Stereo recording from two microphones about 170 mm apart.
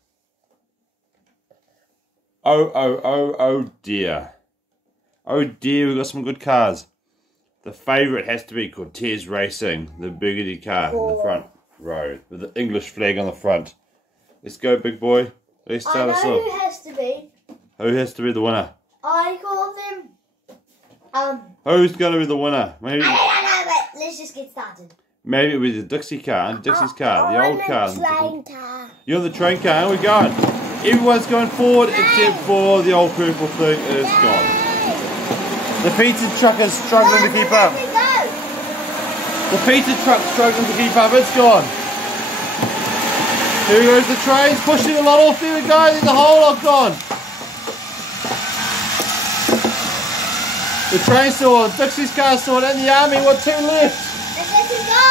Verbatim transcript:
Oh, oh, oh, oh dear. Oh dear, we've got some good cars. The favourite has to be Cortez Racing, the burgundy car oh. in the front row, with the English flag on the front. Let's go, big boy. Let's start us off. I know who has to be. Who has to be the winner? I call them... Um... Who's going to be the winner? Maybe... I don't know, but let's just get started. Maybe it'll be the Dixie car, Dixie's car, oh, the old car. I'm the train car. You're on the train car, how are we going? Everyone's going forward except for the old purple thing is gone. The pizza truck is struggling to keep up. The pizza truck's struggling to keep up, it's gone. Here goes the trains, pushing a lot off, there we go, there's a whole lot gone. The train's still on, Dixie's car's still on, and the army, what two left?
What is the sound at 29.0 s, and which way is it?
Speech, centre (ahead or behind).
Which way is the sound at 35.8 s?
15° left (ahead or behind).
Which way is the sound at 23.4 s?
15° right (ahead or behind).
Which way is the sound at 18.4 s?
5° left (ahead or behind).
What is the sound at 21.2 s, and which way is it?
Speech, centre (ahead or behind).